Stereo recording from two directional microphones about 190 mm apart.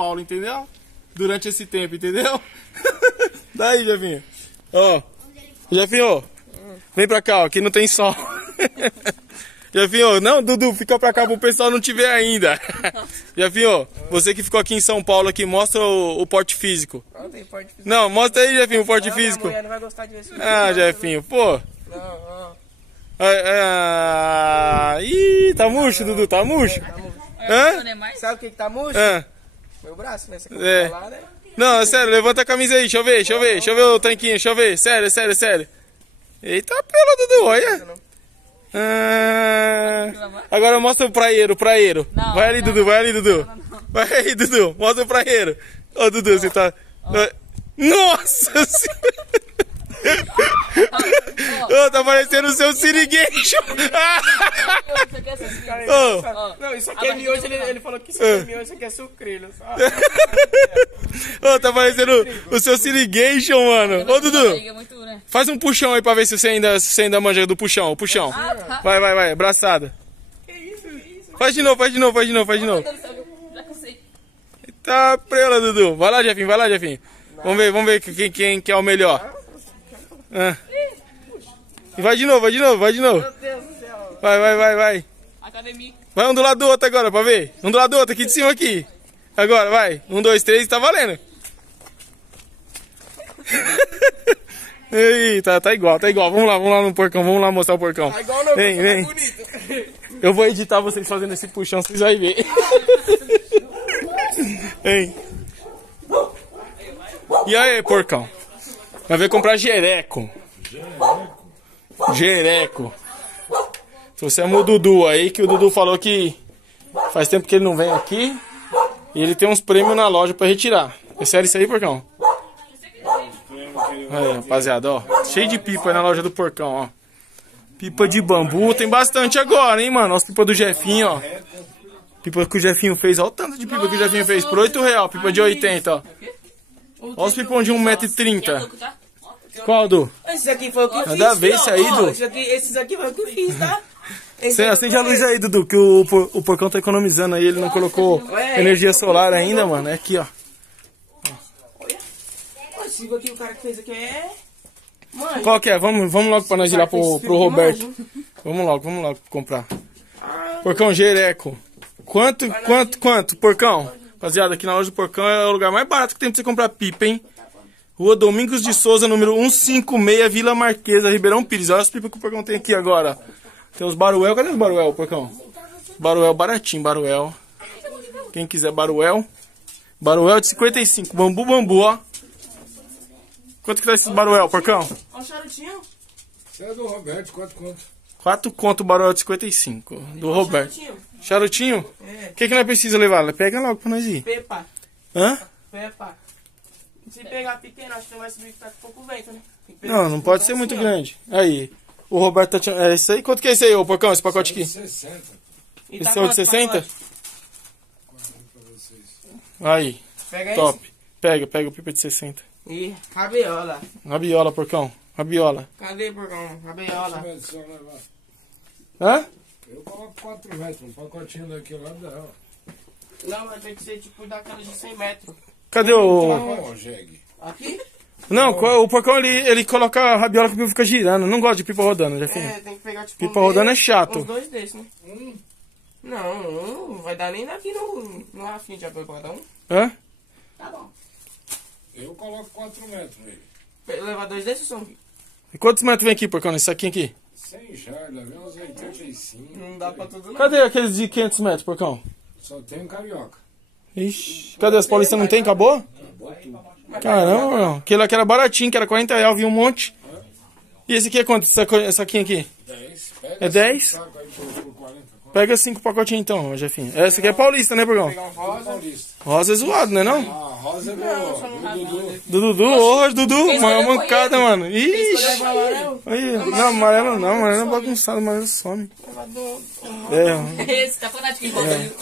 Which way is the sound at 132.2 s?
20° left (ahead or behind).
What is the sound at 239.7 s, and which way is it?
Speech, 20° left (ahead or behind).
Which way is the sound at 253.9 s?
10° right (ahead or behind).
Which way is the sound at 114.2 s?
Centre (ahead or behind).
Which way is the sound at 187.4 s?
50° left (ahead or behind).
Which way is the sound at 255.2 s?
40° right (ahead or behind).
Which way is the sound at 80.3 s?
Centre (ahead or behind).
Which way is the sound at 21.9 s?
20° left (ahead or behind).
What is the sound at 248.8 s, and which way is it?
Speech, 50° left (ahead or behind).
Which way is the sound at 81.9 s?
Centre (ahead or behind).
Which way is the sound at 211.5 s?
10° left (ahead or behind).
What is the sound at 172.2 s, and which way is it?
Speech, 15° left (ahead or behind).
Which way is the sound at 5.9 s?
5° left (ahead or behind).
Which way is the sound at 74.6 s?
5° left (ahead or behind).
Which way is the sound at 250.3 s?
25° left (ahead or behind).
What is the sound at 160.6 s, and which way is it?
Speech, 25° left (ahead or behind).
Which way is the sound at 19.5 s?
15° left (ahead or behind).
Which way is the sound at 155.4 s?
10° left (ahead or behind).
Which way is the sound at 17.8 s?
Centre (ahead or behind).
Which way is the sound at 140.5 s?
40° left (ahead or behind).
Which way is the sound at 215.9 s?
70° left (ahead or behind).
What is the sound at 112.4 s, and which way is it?
Speech, 25° left (ahead or behind).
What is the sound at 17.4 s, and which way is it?
Speech, 15° left (ahead or behind).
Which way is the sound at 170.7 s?
10° left (ahead or behind).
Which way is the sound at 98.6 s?
10° left (ahead or behind).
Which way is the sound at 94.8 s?
5° left (ahead or behind).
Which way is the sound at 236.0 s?
10° left (ahead or behind).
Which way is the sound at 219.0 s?
20° left (ahead or behind).